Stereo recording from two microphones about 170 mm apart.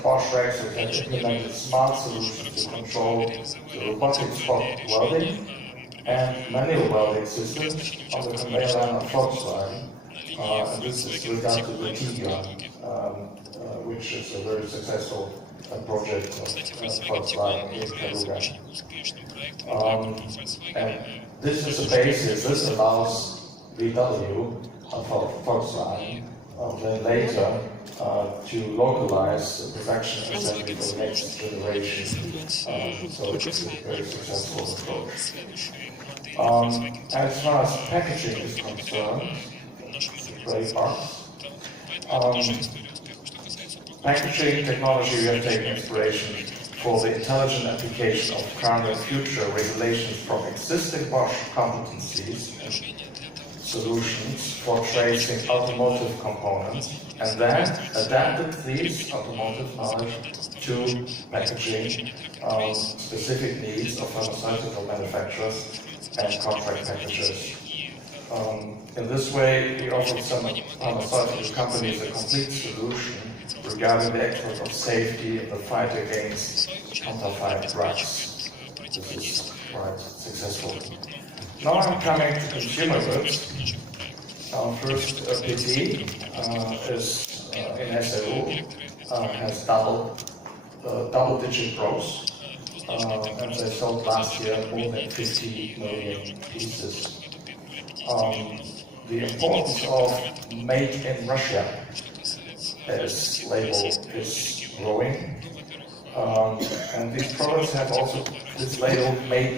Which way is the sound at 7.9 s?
50° left (ahead or behind).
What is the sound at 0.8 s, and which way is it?
Speech, 50° left (ahead or behind).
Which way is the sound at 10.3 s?
50° left (ahead or behind).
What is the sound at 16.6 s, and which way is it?
Speech, 50° left (ahead or behind).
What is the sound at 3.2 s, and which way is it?
Speech, 55° left (ahead or behind).